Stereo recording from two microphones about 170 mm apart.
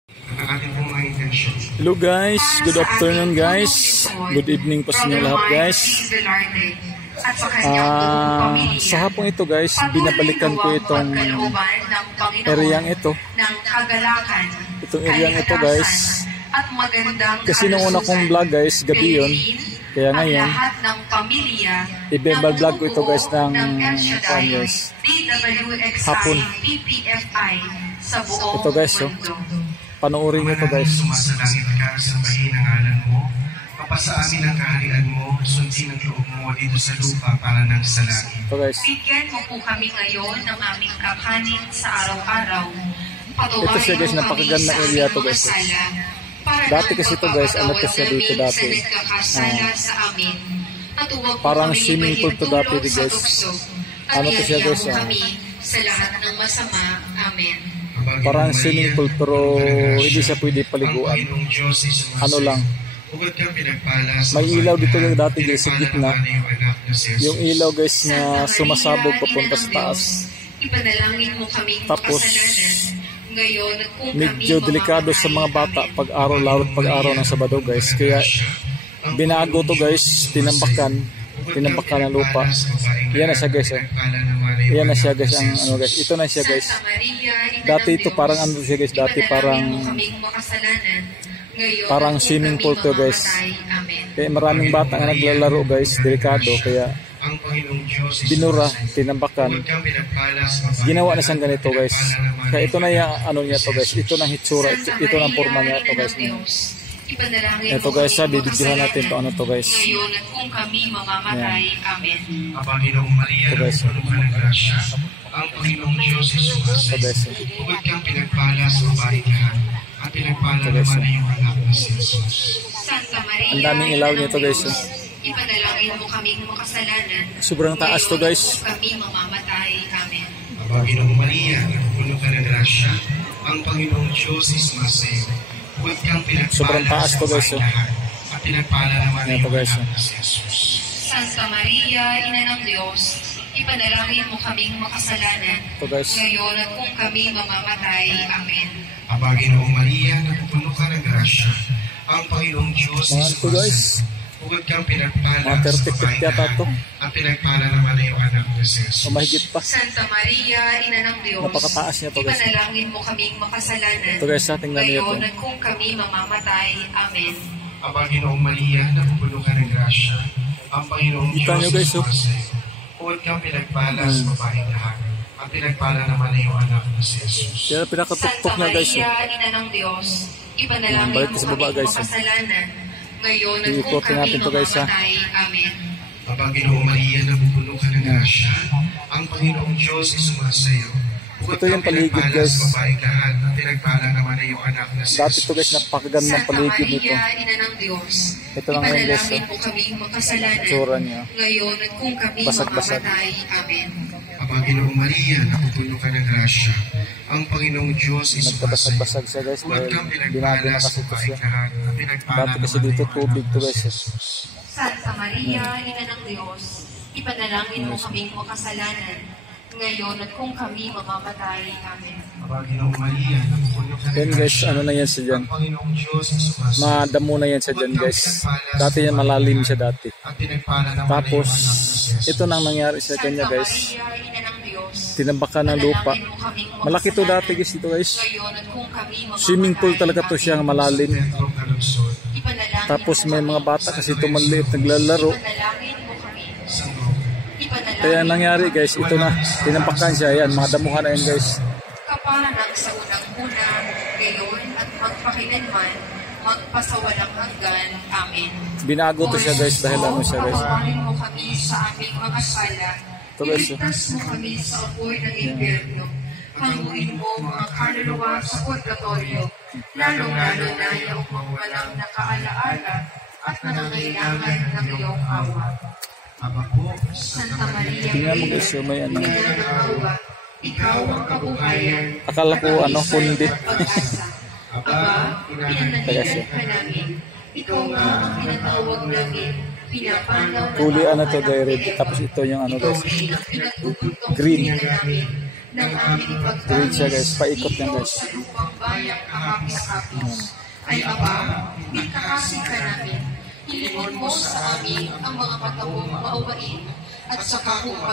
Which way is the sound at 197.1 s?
85° left.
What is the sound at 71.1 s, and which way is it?
A man's voice, 60° left (ahead or behind).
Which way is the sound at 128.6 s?
60° left (ahead or behind).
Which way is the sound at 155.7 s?
20° left (ahead or behind).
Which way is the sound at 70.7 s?
60° left (ahead or behind).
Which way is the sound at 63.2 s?
60° left (ahead or behind).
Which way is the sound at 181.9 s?
50° left (ahead or behind).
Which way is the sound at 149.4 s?
65° left (ahead or behind).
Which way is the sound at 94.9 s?
15° left (ahead or behind).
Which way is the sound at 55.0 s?
70° left (ahead or behind).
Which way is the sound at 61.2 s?
60° left (ahead or behind).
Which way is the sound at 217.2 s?
Centre (ahead or behind).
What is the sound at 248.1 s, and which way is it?
A man's voice, 10° left (ahead or behind).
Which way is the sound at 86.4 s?
80° left.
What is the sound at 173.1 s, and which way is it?
A woman's voice, 40° left (ahead or behind).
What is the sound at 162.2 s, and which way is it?
A woman's voice, 60° left (ahead or behind).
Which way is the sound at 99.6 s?
70° left (ahead or behind).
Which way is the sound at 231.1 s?
10° left (ahead or behind).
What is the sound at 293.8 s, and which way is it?
Music, 45° right (ahead or behind).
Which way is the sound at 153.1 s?
20° left (ahead or behind).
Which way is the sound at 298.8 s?
20° right (ahead or behind).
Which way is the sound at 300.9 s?
20° right (ahead or behind).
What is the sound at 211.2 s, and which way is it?
A man's voice, 55° left (ahead or behind).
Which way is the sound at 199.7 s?
55° left (ahead or behind).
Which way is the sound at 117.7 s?
50° left (ahead or behind).